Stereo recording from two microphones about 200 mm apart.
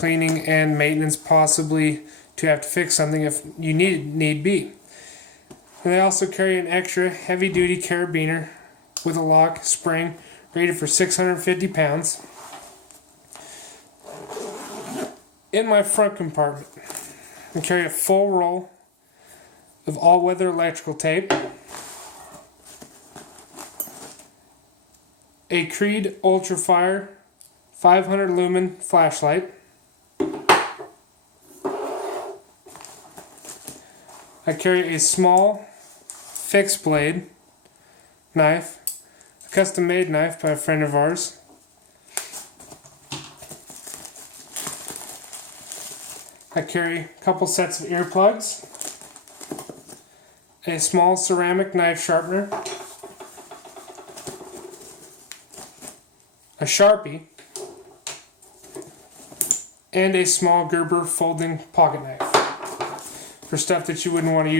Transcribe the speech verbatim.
cleaning and maintenance, possibly to have to fix something if you need need be. And they also carry an extra heavy-duty carabiner with a lock spring rated for six hundred fifty pounds. In my front compartment, I carry a full roll of all-weather electrical tape, a Creed Ultrafire five hundred lumen flashlight. I carry a small fixed blade knife, a custom made knife by a friend of ours. I carry a couple sets of earplugs, a small ceramic knife sharpener, a Sharpie, and a small Gerber folding pocket knife for stuff that you wouldn't want to use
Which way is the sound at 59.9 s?
55° left (ahead or behind).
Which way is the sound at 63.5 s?
55° left (ahead or behind).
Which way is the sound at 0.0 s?
60° left (ahead or behind).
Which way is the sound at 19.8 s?
55° left (ahead or behind).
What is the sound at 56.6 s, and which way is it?
Speech, 55° left (ahead or behind).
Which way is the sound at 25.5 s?
55° left (ahead or behind).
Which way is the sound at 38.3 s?
60° left (ahead or behind).